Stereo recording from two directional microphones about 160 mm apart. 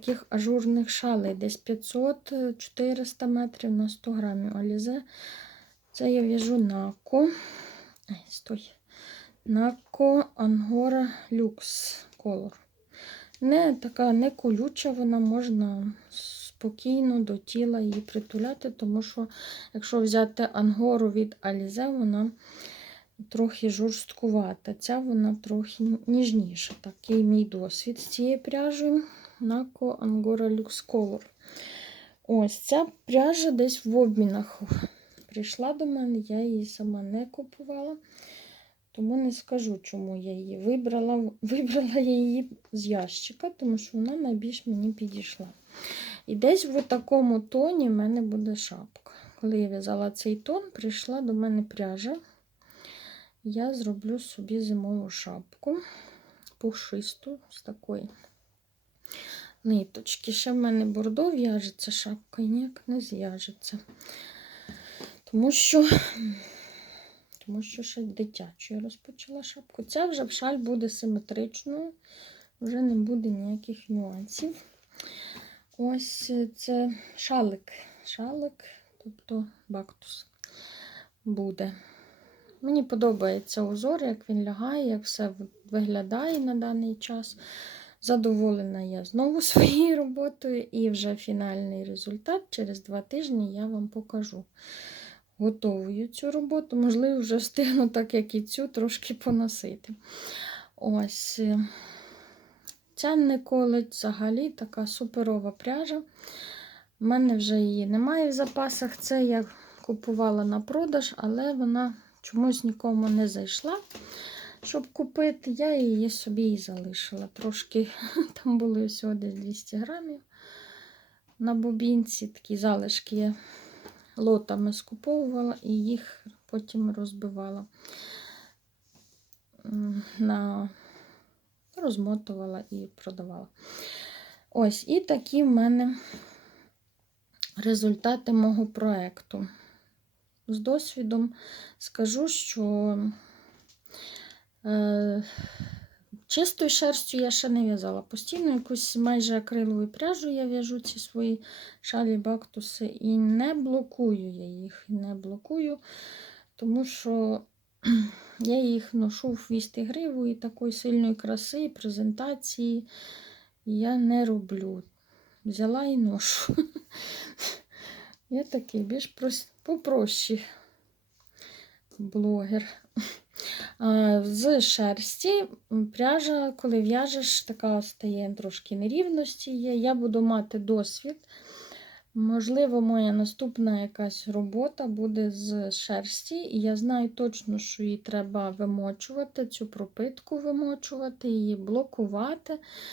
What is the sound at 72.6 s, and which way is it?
Speech, 25° right (ahead or behind).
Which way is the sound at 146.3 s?
35° right (ahead or behind).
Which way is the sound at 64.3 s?
40° right (ahead or behind).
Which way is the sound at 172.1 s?
30° right (ahead or behind).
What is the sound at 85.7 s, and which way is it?
Speech, 30° right (ahead or behind).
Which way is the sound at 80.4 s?
25° right (ahead or behind).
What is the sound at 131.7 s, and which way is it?
Speech, 40° right (ahead or behind).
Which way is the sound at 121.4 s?
30° right (ahead or behind).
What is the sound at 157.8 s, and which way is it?
Speech, 25° right (ahead or behind).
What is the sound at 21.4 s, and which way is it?
A child's voice, 35° right (ahead or behind).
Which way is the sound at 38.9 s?
45° right (ahead or behind).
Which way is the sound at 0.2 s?
45° right (ahead or behind).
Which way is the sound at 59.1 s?
45° right (ahead or behind).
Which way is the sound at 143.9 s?
30° right (ahead or behind).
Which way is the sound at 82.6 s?
35° right (ahead or behind).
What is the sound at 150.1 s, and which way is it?
Speech, 40° right (ahead or behind).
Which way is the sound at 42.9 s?
40° right (ahead or behind).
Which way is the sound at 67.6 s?
45° right (ahead or behind).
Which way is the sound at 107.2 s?
30° right (ahead or behind).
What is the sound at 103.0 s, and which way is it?
Speech, 30° right (ahead or behind).